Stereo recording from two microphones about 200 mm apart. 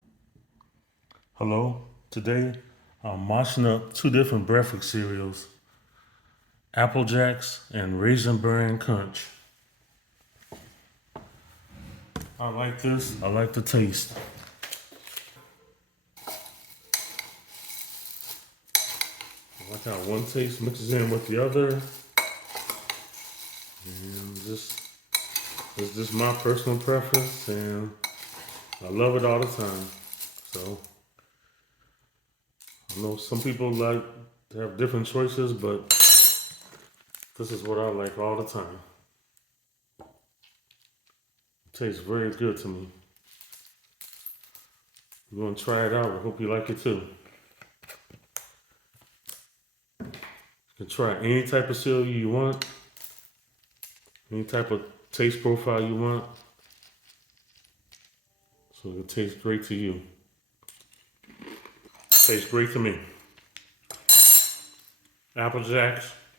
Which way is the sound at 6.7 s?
25° left (ahead or behind).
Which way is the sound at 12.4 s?
40° left (ahead or behind).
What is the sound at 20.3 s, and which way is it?
Speech, 30° left (ahead or behind).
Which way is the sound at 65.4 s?
30° left (ahead or behind).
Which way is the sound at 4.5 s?
20° left (ahead or behind).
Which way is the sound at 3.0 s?
30° left (ahead or behind).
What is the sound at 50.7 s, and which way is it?
Speech, 30° left (ahead or behind).